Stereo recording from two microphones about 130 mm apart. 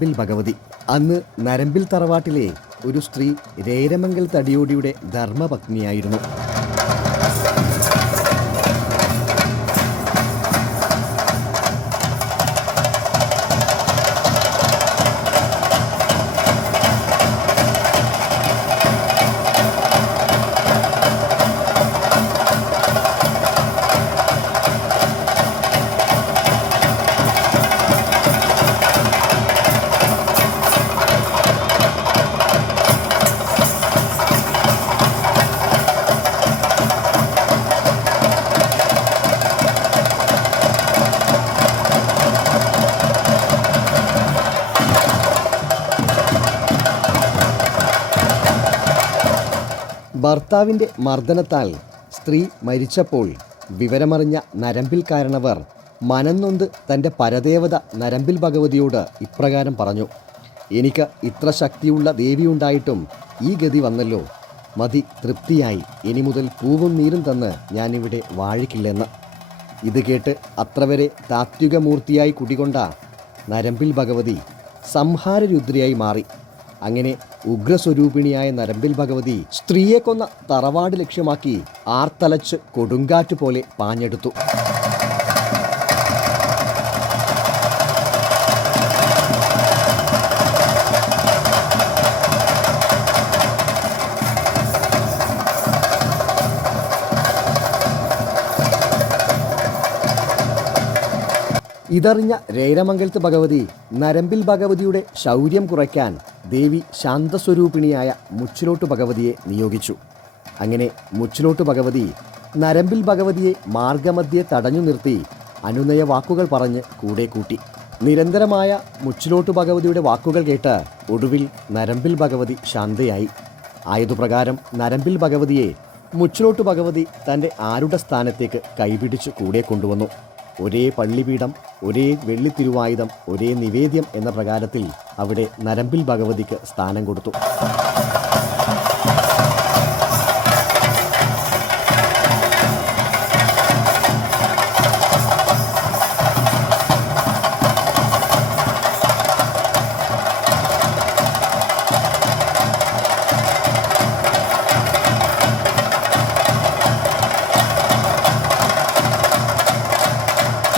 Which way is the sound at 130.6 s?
35° left (ahead or behind).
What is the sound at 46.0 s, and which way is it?
Music, 30° right (ahead or behind).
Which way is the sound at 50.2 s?
30° left (ahead or behind).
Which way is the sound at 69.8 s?
35° left (ahead or behind).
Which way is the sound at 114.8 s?
45° left (ahead or behind).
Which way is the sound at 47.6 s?
30° right (ahead or behind).